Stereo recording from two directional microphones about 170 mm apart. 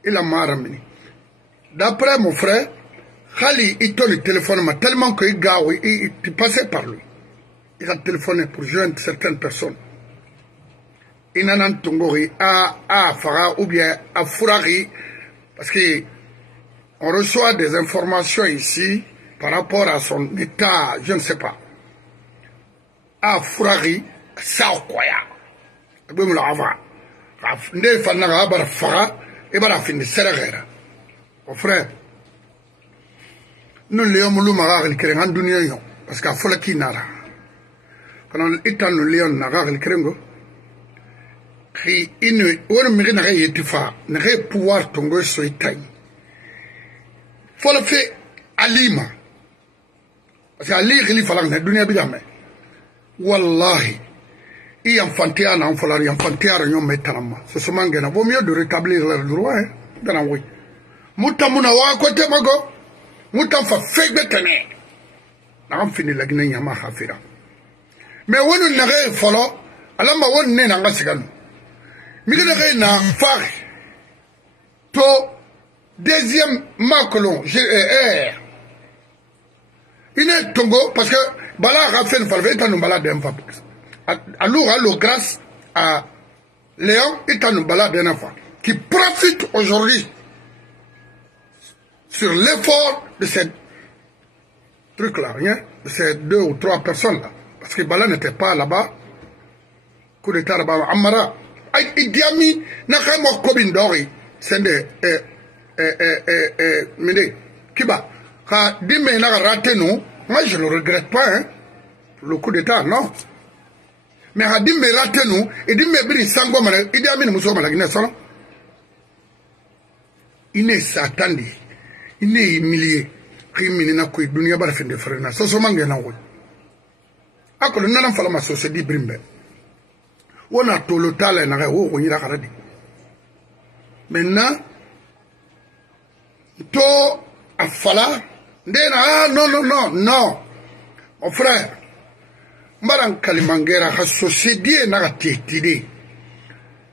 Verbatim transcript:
il a maramini. D'après mon frère, Khali, il tourne le téléphone, mais tellement qu'il gagne, il, il passait par lui. Il a téléphoné pour joindre certaines personnes. Il n'en a tongori à à Farah ou bien à Fourari, parce que on reçoit des informations ici par rapport à son état, je ne sais pas. À Fourari, ça ou quoi ya? Abim la avant. Ne fanara bar Farah et bar fin serrera. Mon frère, nous léons le marar le krengan dunia parce qu'à Folaki nara. Quand on est en léon nara le krengo. Qui inu on miri na ye tifa na re pouvoir tongo so itai faut le faire alima parce que ali khili falang na dunia bi jamé wallahi i enfantia na enfantia enfantia nyom metanama ce semanga na vaut mieux de rétablir le droit hein dans oui mutamuna wa côté mago mutam fa fegbe tane na am fini la gina nyama khafira mais wonu na re folo alamba won ne na ngasigan Migre na fari to deuxième macolon G R il est Tongo parce que bala Raphaël Falvé est un balade d'un enfant alors alors grâce à Léon est un balade d'un enfant qui profite aujourd'hui sur l'effort de ces trucs là rien de ces deux ou trois personnes là parce que Bala n'était pas là-bas coup d'état là-bas Amara Idi Ami n'a qu'à moi comme d'ori c'est de eh eh eh eh mais Kiba quand dime n'a raté non moi je ne regrette pas hein le coup d'état non mais quand dime raté non et dime bri sango mana Idi Ami nous sommes à la Guinée ça il n'est s'attendit il n'est humilié criminel n'a quoi dunia ba fin de frère ça so mangé na wo akolo nana fala ma so se di brimbe on a tout le talent na wo ko nyira karadi maintenant to afala ndena ah non non non non mon frère maran kalimangera ha société na gatitide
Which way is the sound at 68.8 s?
15° right (ahead or behind).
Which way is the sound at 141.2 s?
15° right (ahead or behind).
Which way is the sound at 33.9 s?
15° right (ahead or behind).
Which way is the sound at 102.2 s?
15° right (ahead or behind).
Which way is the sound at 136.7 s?
10° right (ahead or behind).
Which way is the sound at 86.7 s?
15° right (ahead or behind).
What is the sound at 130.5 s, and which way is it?
A man's voice, 10° right (ahead or behind).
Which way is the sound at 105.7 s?
15° right (ahead or behind).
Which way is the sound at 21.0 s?
15° right (ahead or behind).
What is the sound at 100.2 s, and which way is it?
Speech, 15° right (ahead or behind).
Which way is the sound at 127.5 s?
15° right (ahead or behind).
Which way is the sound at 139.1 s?
15° right (ahead or behind).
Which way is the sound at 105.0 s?
20° right (ahead or behind).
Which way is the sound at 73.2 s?
15° right (ahead or behind).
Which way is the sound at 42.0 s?
10° right (ahead or behind).